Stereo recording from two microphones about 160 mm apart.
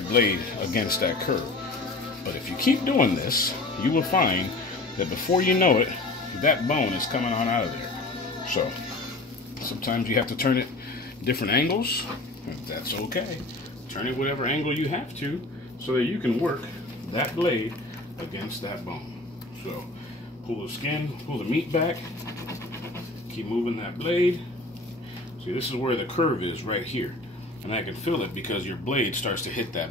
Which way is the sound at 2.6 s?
65° left (ahead or behind).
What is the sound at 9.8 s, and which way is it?
Speech, 60° left (ahead or behind).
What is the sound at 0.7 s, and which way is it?
Speech, 65° left (ahead or behind).